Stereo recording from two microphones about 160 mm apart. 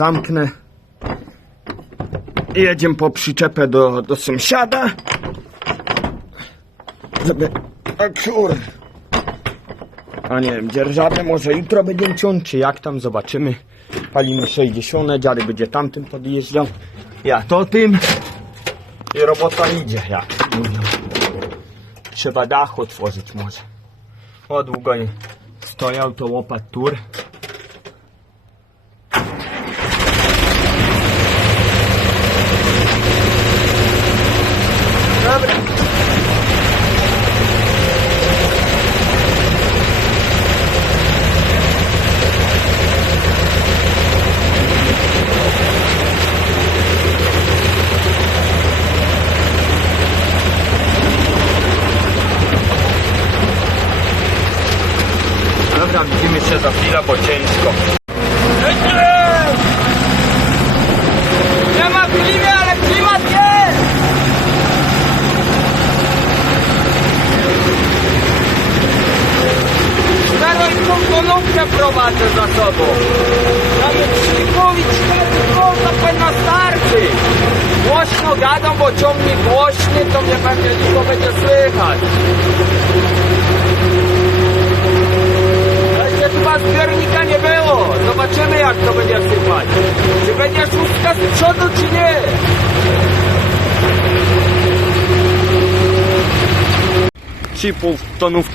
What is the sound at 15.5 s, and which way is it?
Speech, 15° left (ahead or behind).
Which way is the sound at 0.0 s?
20° left (ahead or behind).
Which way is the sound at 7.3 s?
35° left (ahead or behind).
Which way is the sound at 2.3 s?
Centre (ahead or behind).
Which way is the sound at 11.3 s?
10° left (ahead or behind).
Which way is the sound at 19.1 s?
Centre (ahead or behind).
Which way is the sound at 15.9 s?
35° left (ahead or behind).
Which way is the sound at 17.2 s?
5° left (ahead or behind).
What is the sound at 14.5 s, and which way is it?
Speech, 55° left (ahead or behind).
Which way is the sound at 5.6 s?
35° right (ahead or behind).